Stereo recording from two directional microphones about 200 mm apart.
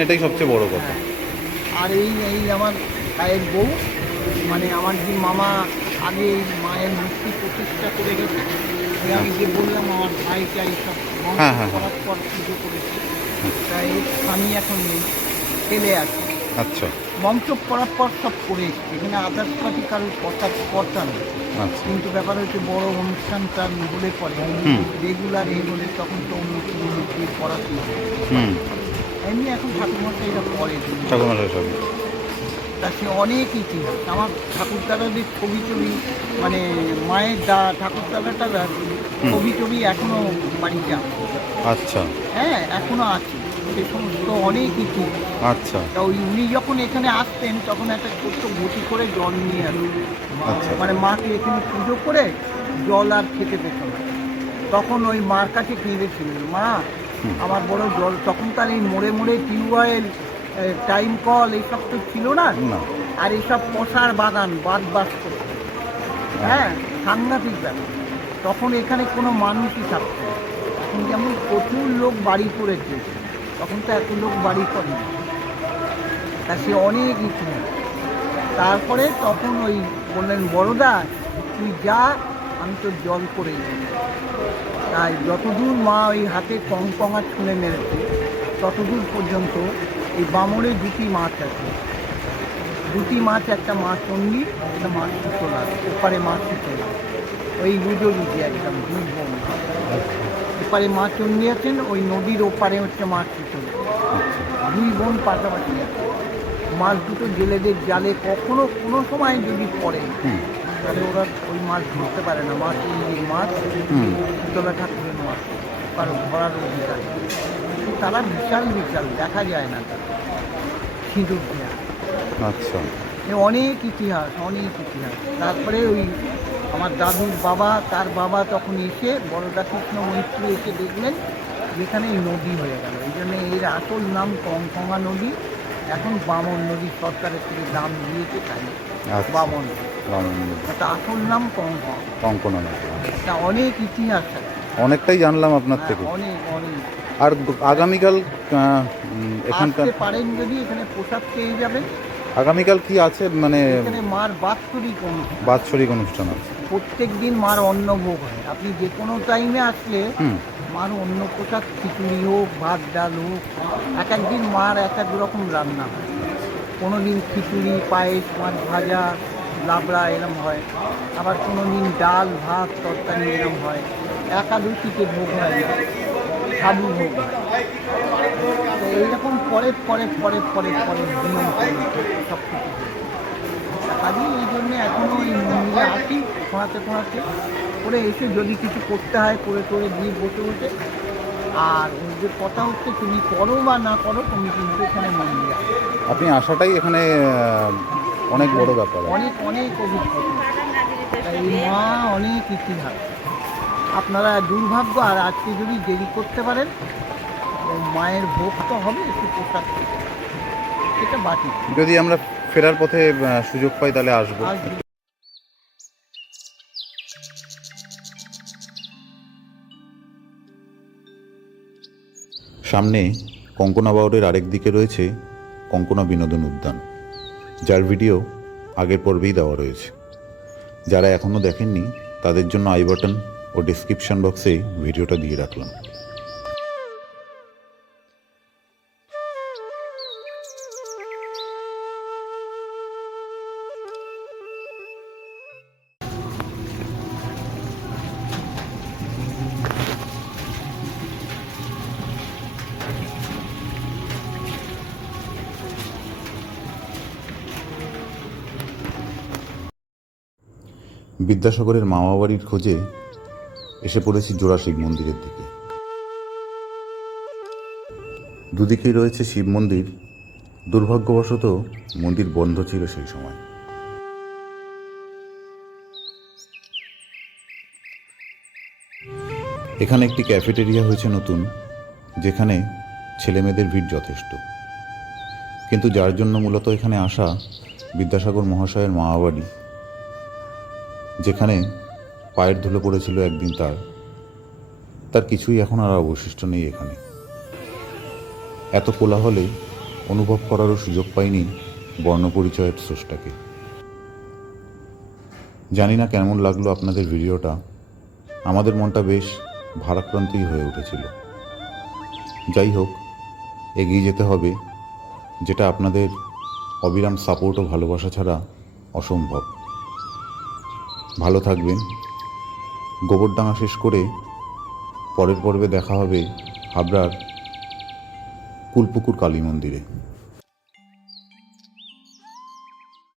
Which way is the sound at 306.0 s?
25° right (ahead or behind).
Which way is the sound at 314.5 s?
Centre (ahead or behind).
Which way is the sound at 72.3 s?
15° left (ahead or behind).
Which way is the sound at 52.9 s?
15° left (ahead or behind).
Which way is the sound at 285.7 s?
30° right (ahead or behind).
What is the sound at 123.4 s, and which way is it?
Speech, 15° left (ahead or behind).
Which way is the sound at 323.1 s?
25° right (ahead or behind).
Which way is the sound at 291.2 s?
30° right (ahead or behind).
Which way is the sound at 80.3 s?
10° left (ahead or behind).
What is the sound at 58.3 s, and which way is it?
Speech, 10° left (ahead or behind).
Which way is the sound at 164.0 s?
15° left (ahead or behind).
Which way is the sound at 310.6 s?
Centre (ahead or behind).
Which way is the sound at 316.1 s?
Centre (ahead or behind).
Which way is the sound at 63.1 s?
10° left (ahead or behind).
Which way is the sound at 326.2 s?
Centre (ahead or behind).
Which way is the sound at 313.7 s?
25° right (ahead or behind).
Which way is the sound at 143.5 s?
15° left (ahead or behind).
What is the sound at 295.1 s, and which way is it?
Speech, 25° right (ahead or behind).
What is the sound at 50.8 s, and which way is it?
Speech, 15° left (ahead or behind).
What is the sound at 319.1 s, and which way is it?
Music, centre (ahead or behind).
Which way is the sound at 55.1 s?
10° left (ahead or behind).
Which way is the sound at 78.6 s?
15° left (ahead or behind).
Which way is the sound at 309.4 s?
Centre (ahead or behind).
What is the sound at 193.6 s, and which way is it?
Speech, 20° left (ahead or behind).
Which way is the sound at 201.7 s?
20° left (ahead or behind).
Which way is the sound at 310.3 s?
25° right (ahead or behind).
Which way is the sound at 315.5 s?
30° right (ahead or behind).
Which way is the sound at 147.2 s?
10° left (ahead or behind).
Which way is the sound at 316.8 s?
20° right (ahead or behind).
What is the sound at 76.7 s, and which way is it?
Speech, 15° left (ahead or behind).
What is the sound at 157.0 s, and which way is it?
A man's voice, 15° left (ahead or behind).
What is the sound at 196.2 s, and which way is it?
Speech, 15° left (ahead or behind).